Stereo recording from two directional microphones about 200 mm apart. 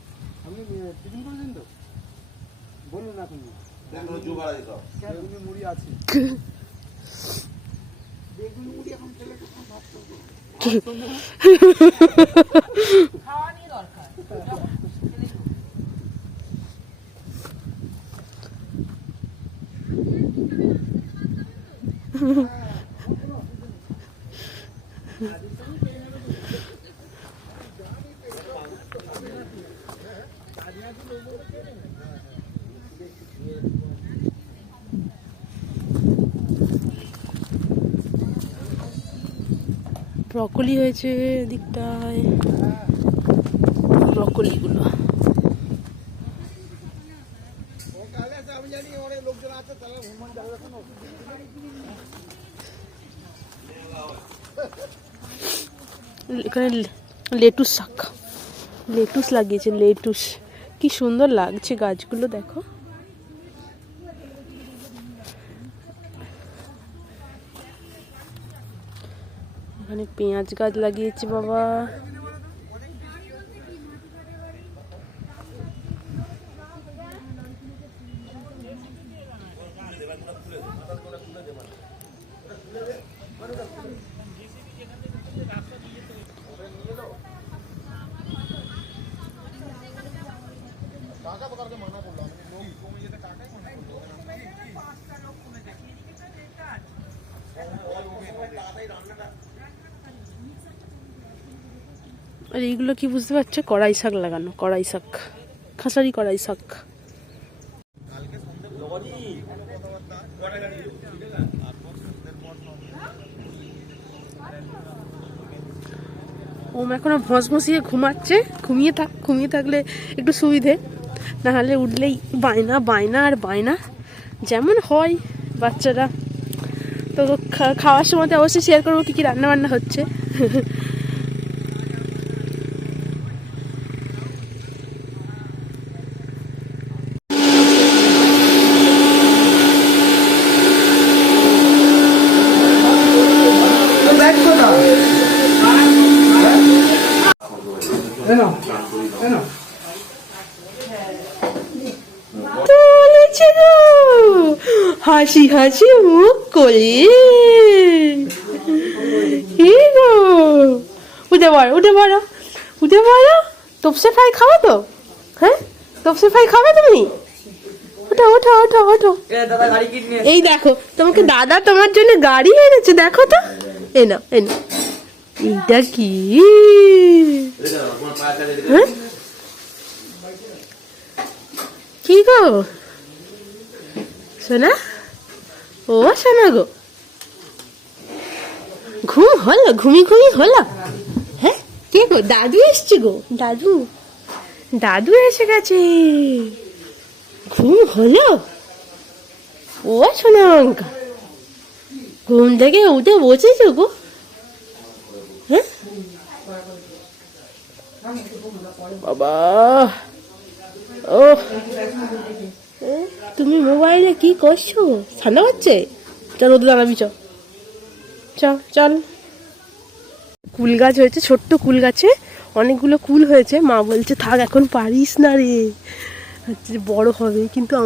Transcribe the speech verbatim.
আপনি টিফিন করেছেন তো? বলুন এখন। দেখো জুবা দিছো। বেগুনি মুড়ি আছে। বেগুনি মুড়ি এখন চলে গেছে ভাত করব। খাওয়া নিয়ে দরকার। ব্রকলি হয়েছে দিকটায়, ব্রকলি গুলো এখানে লেটুস শাক, লেটুস লাগিয়েছে, লেটুস কি সুন্দর লাগছে গাছগুলো দেখো। এখানে পেঁয়াজ গাছ লাগিয়েছে বাবা। আর এইগুলো কি বুঝতে পারছো? কড়াই শাক লাগানো, কড়াই শাক, খাসারি কড়াই শাক। ওম এখনো ভস ভসিয়ে ঘুমাচ্ছে, ঘুমিয়ে থাক, ঘুমিয়ে থাকলে একটু সুবিধে, নাহলে উঠলেই বায়না বায়না আর বায়না, যেমন হয় বাচ্চারা। তো খাওয়ার সময় অবশ্যই শেয়ার করবো কী কী রান্না বান্না হচ্ছে। হাসি হাসি মুখ করে উঠে পড়ো, উঠে পড়ো, উঠে পড়ো। তোপসে ফ্রাই খাবে তো? হ্যাঁ, তোপসে ফ্রাই খাবে তুমি? ওঠো ওঠো ওঠো ওঠো। এই দেখো তোমাকে দাদা তোমার জন্য গাড়ি এনেছে, দেখো তো। এ না এ না, এইটা কি? হ্যাঁ কি গো সোনা? ও সোনা গো, ঘুম হলো? ঘুমি ঘুমি হলো? হ্যাঁ কে গো? দাদু এসছে গো, দাদু, দাদু এসে গেছে। ঘুম হলো? ও সোনা অঙ্কা, ঘুম থেকে উঠে বসেছো গো? হ্যাঁ বাবা, ও তুমি মোবাইলে কি করছো? ঠান্ডা হচ্ছে? চল রোদে দাঁড়াবি, চ চল চল। কুল গাছ হয়েছে, ছোট্ট কুল গাছে অনেকগুলো কুল হয়েছে। মা বলছে থাক এখন পারিস না রে, বড় হবে। কিন্তু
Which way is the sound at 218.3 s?
20° right (ahead or behind).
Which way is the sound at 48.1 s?
60° right (ahead or behind).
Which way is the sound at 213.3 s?
35° right (ahead or behind).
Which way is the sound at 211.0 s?
10° right (ahead or behind).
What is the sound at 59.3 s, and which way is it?
Speech, centre (ahead or behind).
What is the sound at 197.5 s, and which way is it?
A woman's voice, 35° right (ahead or behind).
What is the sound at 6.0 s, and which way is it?
Speech, 15° right (ahead or behind).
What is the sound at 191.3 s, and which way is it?
A woman's voice, 40° right (ahead or behind).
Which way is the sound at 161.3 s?
5° right (ahead or behind).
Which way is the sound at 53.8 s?
40° right (ahead or behind).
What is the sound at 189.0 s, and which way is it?
Speech, 20° right (ahead or behind).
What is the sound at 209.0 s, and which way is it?
Speech, 15° right (ahead or behind).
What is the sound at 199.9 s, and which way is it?
A child's voice, 15° right (ahead or behind).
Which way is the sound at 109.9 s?
65° right (ahead or behind).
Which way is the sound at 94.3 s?
60° right (ahead or behind).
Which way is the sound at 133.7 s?
60° right (ahead or behind).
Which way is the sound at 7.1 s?
15° right (ahead or behind).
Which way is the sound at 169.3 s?
60° right (ahead or behind).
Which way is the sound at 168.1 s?
15° right (ahead or behind).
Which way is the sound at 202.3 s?
20° right (ahead or behind).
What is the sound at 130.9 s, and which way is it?
Vehicle, 65° right (ahead or behind).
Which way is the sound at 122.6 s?
25° right (ahead or behind).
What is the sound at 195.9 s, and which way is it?
A woman's voice, 35° right (ahead or behind).